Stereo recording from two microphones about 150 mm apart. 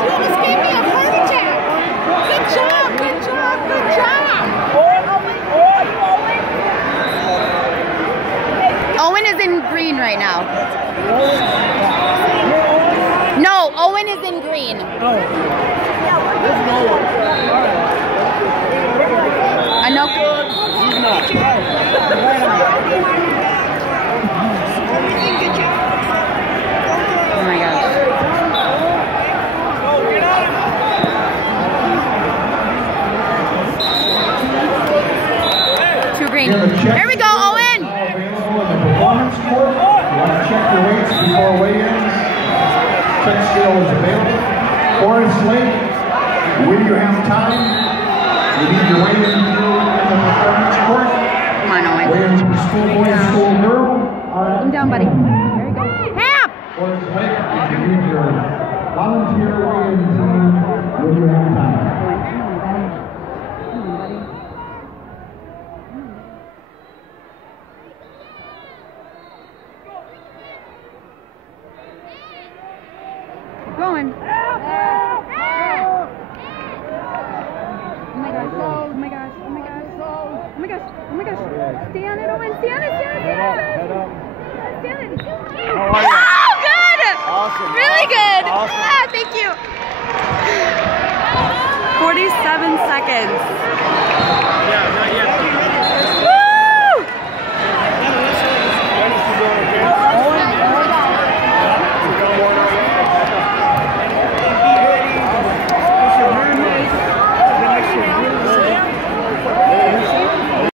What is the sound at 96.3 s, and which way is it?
Crowd, 5° left (ahead or behind).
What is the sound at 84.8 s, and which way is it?
Basketball bounce, 10° left (ahead or behind).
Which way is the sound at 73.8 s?
10° left (ahead or behind).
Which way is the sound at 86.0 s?
10° left (ahead or behind).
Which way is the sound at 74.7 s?
55° left (ahead or behind).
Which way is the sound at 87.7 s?
5° left (ahead or behind).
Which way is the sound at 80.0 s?
20° left (ahead or behind).